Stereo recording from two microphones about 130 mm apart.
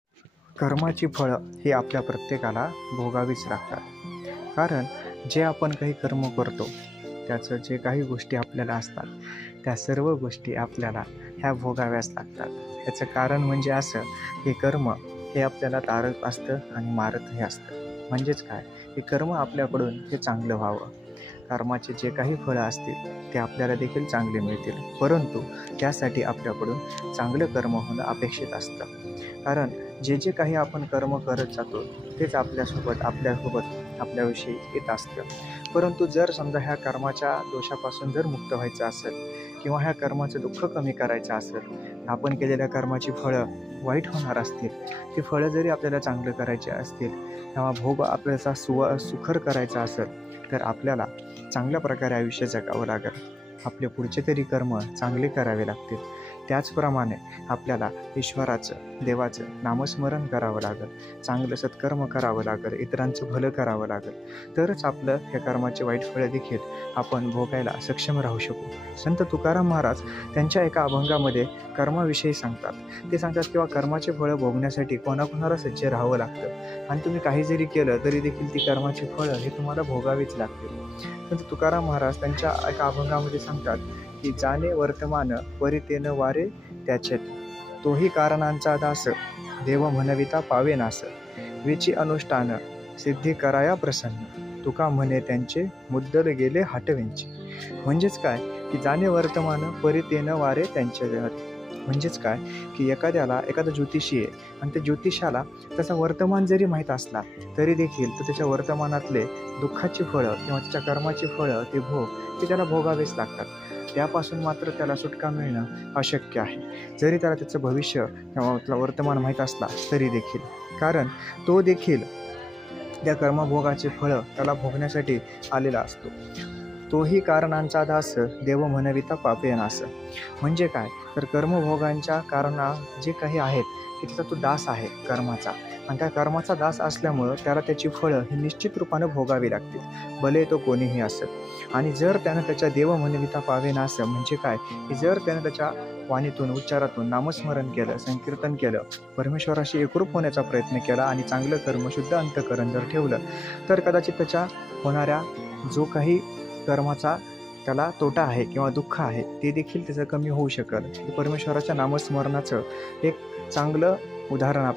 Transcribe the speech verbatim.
कर्माची फळं ही आपल्या प्रत्येकाला भोगावीच लागतात. कारण जे आपण काही कर्म करतो त्याचं जे काही गोष्टी आपल्याला असतात त्या सर्व गोष्टी आपल्याला ह्या भोगाव्याच लागतात. याचं कारण म्हणजे असं की कर्म हे आपल्याला तारत असतं आणि मारतही असतं. म्हणजेच काय, हे कर्म आपल्याकडून हे चांगलं व्हावं, कर्माचे जे काही फळं असतील ते आपल्याला देखील चांगले मिळतील, परंतु त्यासाठी आपल्याकडून चांगलं कर्म होणं अपेक्षित असतं. कारण जे जे काही आपण कर्म करत जातो तेच आपल्यासोबत आपल्यासोबत आपल्याविषयी येत असतं. परंतु जर समजा ह्या कर्माच्या दोषापासून जर मुक्त व्हायचं असेल किंवा ह्या कर्माचं दुःख कमी करायचं असेल, आपण केलेल्या कर्माची फळं वाईट होणार असतील, ती फळं जरी आपल्याला चांगलं करायची असतील किंवा भोग आपल्याचा सुव सुखर करायचा असेल तर आपल्याला चांगल्या प्रकारे आयुष्य जगावं लागेल. आपले पुढचे तरी कर्म चांगले करावे लागतील. त्याचप्रमाणे आपल्याला ईश्वराचं देवाचं नामस्मरण करावं लागेल, चांगलं सत्कर्म करावं लागेल, इतरांचं भलं करावं लागेल, तरच आपलं ह्या कर्माचे वाईट फळं देखील आपण भोगायला सक्षम राहू शकू. संत तुकाराम महाराज त्यांच्या एका अभंगामध्ये कर्माविषयी सांगतात. ते सांगतात किंवा कर्माचे फळं भोगण्यासाठी कोणाकोणाला सज्ज राहावं लागतं आणि तुम्ही काही जरी केलं तरी देखील ती कर्माची फळं हे तुम्हाला भोगावीच लागतील. संत तुकाराम महाराज त्यांच्या एका अभंगामध्ये सांगतात की जाणे वर्तमान परितेन वारे त्याच्यात, तोही कारणांचा दास देव म्हणविता पावे नास, वेची अनुष्ठान सिद्धी कराया प्रसन्न, तुका म्हणे त्यांचे मुद्दल गेले हाटवेंचे. म्हणजेच काय की जाणे वर्तमान परितेन वारे त्यांच्या, म्हणजेच काय की एखाद्याला एखादा ज्योतिषी आहे आणि त्या ज्योतिषाला त्याचा वर्तमान जरी माहीत असला तरी देखील तर त्याच्या वर्तमानातले दुःखाची फळं किंवा त्याच्या कर्माची फळं ते भोग ते त्याला भोगावेच लागतात. त्यापासून मात्र त्याला सुटका मिळणं अशक्य आहे, जरी त्याला त्याचं भविष्य किंवा त्याला वर्तमान माहीत असला तरी देखील. कारण तो देखील त्या कर्मभोगाचे फळं त्याला भोगण्यासाठी आलेला असतो. तोही कारणांचा दास देव म्हणविता पापे नास. म्हणजे काय तर कर्मभोगांच्या कारणा जे काही आहेत की त्याचा तो दास आहे कर्माचा, आणि त्या कर्माचा दास असल्यामुळं त्याला त्याची फळं ही निश्चित रूपानं भोगावी लागतील, भले तो कोणीही असेल. आणि जर त्यानं त्याच्या देव म्हणविता पावे नास म्हणजे काय की जर त्यानं त्याच्या वाणीतून उच्चारातून नामस्मरण केलं, संकीर्तन केलं, परमेश्वराशी एकरूप होण्याचा प्रयत्न केला आणि चांगलं कर्म शुद्ध अंतःकरण जर ठेवलं तर कदाचित त्याच्या होणाऱ्या जो काही कर्माचा त्याला तोटा आहे किंवा दुःख आहे ते देखील त्याचं कमी होऊ शकेल. परमेश्वराच्या नामस्मरणाचं एक चांगलं उदाहरण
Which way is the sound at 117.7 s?
Centre (ahead or behind).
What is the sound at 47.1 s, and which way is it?
Music, centre (ahead or behind).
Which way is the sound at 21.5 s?
25° right (ahead or behind).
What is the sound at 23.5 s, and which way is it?
Speech, 5° right (ahead or behind).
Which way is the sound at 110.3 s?
Centre (ahead or behind).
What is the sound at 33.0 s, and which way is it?
Speech, centre (ahead or behind).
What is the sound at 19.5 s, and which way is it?
Speech, 25° right (ahead or behind).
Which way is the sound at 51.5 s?
5° left (ahead or behind).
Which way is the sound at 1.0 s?
Centre (ahead or behind).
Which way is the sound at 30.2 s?
30° right (ahead or behind).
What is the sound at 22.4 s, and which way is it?
Speech, 5° right (ahead or behind).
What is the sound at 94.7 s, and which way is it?
Speech, centre (ahead or behind).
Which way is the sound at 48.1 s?
5° right (ahead or behind).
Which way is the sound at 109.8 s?
15° right (ahead or behind).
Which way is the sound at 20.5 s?
15° right (ahead or behind).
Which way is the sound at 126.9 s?
Centre (ahead or behind).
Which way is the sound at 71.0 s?
15° right (ahead or behind).